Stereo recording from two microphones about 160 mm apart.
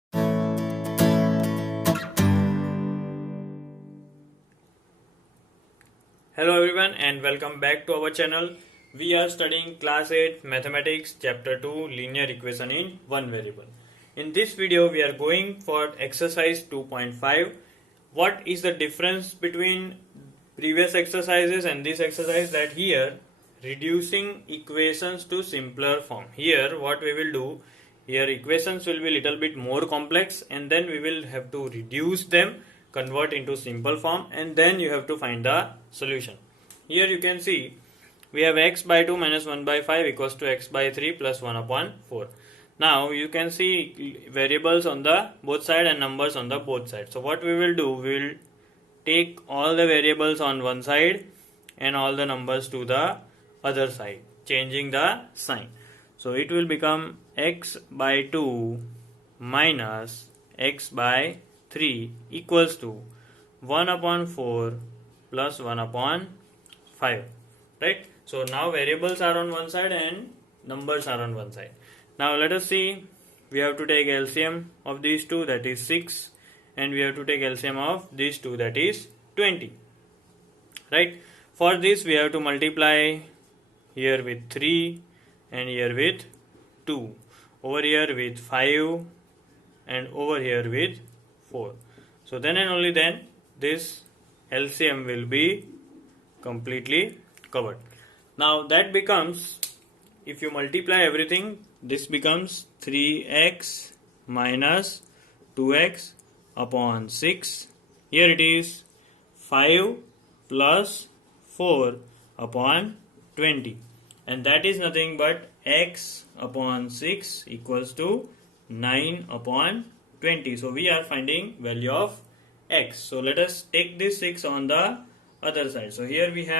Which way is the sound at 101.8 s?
55° left (ahead or behind).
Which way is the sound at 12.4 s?
15° left (ahead or behind).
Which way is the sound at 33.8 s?
20° left (ahead or behind).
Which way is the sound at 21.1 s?
5° left (ahead or behind).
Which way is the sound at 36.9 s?
30° left (ahead or behind).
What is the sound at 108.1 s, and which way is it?
Speech, 50° left (ahead or behind).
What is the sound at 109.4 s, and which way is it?
Speech, 40° left (ahead or behind).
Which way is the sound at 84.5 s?
Centre (ahead or behind).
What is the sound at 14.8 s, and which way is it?
Speech, 15° right (ahead or behind).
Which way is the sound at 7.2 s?
10° right (ahead or behind).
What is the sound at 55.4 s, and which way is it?
Speech, 15° left (ahead or behind).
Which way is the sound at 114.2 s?
35° left (ahead or behind).